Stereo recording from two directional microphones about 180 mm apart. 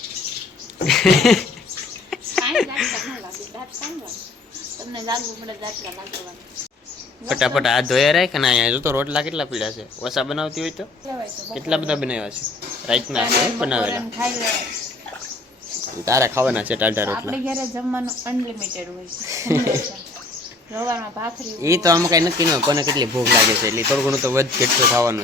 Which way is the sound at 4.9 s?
25° right (ahead or behind).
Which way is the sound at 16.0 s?
15° right (ahead or behind).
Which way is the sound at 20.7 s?
15° right (ahead or behind).